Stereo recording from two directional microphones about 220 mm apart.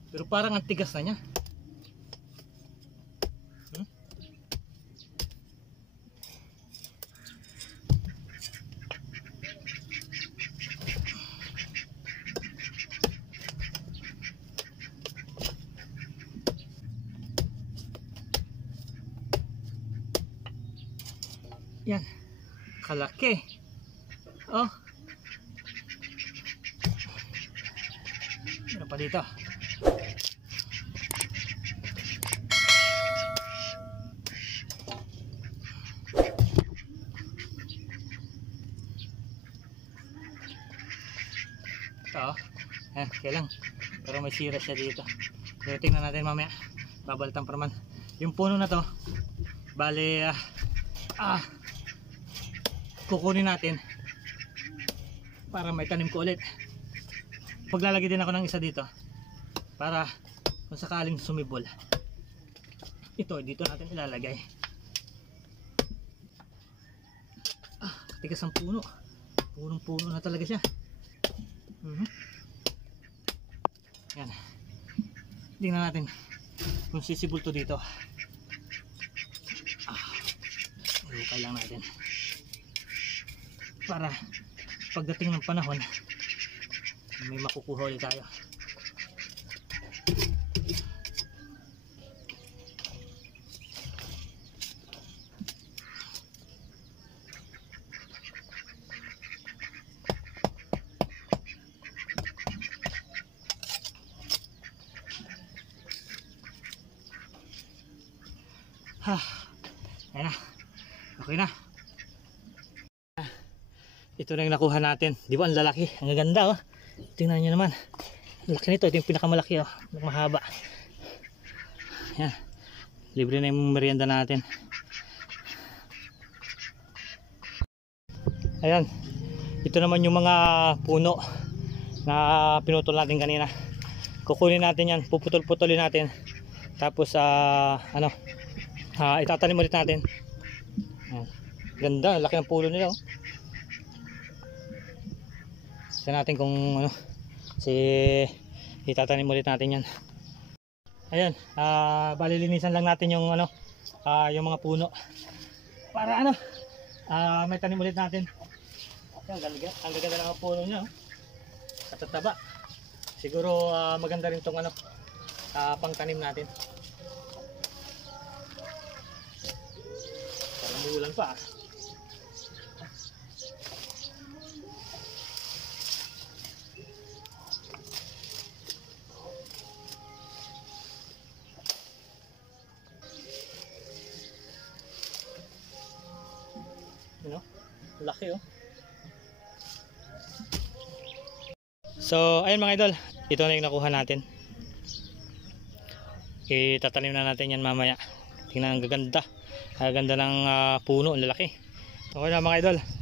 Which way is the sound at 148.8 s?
35° left (ahead or behind).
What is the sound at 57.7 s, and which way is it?
A man's voice, 20° right (ahead or behind).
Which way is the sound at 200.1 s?
15° left (ahead or behind).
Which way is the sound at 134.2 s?
25° left (ahead or behind).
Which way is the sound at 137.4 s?
15° left (ahead or behind).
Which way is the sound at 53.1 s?
25° right (ahead or behind).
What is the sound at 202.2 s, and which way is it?
Speech, 10° right (ahead or behind).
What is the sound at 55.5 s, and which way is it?
A man's voice, 20° right (ahead or behind).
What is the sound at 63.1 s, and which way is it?
A man's voice, 20° right (ahead or behind).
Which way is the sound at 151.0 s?
20° right (ahead or behind).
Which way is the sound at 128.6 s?
5° right (ahead or behind).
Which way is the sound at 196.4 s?
15° left (ahead or behind).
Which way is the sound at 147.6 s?
20° left (ahead or behind).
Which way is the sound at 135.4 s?
25° left (ahead or behind).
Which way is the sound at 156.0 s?
25° right (ahead or behind).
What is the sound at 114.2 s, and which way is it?
A man's voice, 10° left (ahead or behind).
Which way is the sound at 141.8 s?
20° left (ahead or behind).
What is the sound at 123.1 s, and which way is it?
A man's voice, 10° left (ahead or behind).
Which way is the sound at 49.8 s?
20° right (ahead or behind).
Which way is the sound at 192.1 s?
15° left (ahead or behind).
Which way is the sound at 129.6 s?
20° left (ahead or behind).